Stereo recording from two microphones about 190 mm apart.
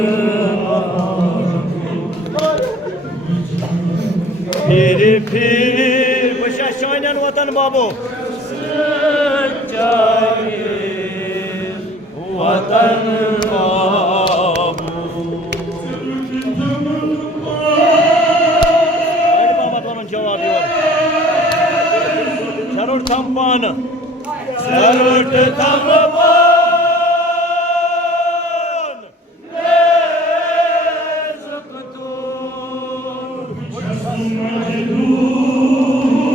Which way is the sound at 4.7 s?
40° left (ahead or behind).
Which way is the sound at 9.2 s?
5° left (ahead or behind).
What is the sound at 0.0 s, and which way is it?
Chant, 10° left (ahead or behind).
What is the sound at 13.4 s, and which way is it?
Music, 30° left (ahead or behind).